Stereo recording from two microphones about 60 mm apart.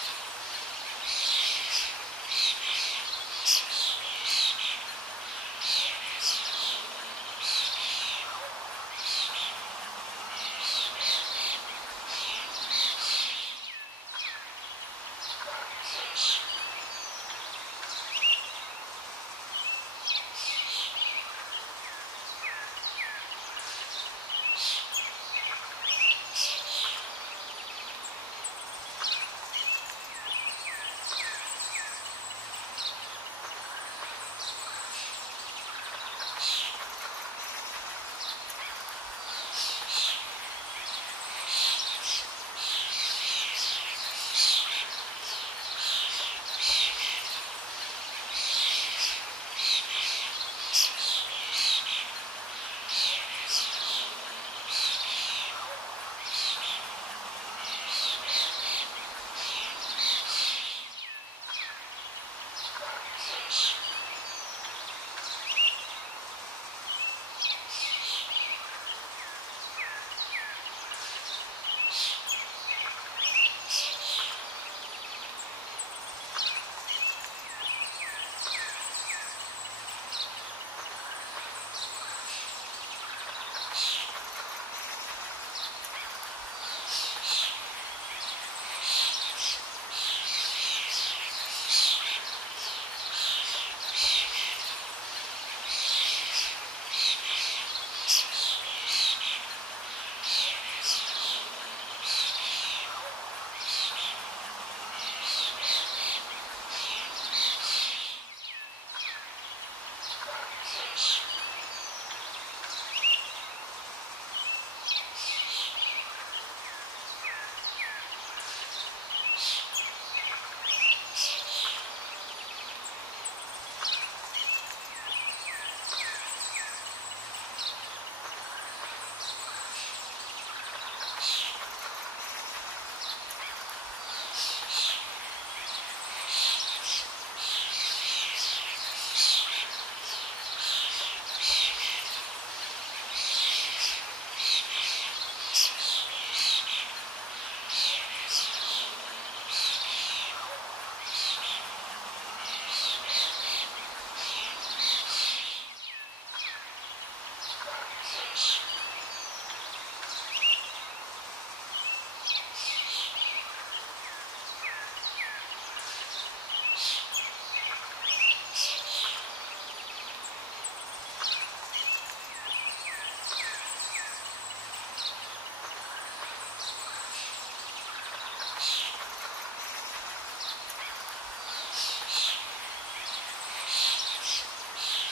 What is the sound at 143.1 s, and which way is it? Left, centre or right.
Bird, centre.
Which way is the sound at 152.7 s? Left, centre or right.
Centre.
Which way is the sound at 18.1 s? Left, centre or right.
Left.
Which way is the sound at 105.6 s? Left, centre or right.
Centre.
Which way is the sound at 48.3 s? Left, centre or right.
Centre.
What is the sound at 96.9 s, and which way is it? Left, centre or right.
Bird, centre.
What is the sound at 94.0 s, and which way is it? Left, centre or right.
Bird, centre.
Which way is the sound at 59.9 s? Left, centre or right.
Centre.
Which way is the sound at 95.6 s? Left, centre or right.
Centre.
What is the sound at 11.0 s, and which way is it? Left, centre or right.
Squawk, centre.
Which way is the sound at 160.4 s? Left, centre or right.
Left.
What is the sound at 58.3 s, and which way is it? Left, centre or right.
Squawk, centre.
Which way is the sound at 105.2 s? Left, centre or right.
Centre.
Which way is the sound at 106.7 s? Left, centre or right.
Centre.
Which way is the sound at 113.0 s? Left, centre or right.
Left.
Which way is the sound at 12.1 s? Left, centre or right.
Centre.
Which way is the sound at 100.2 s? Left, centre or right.
Centre.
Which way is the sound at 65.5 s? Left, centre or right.
Left.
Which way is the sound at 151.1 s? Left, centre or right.
Centre.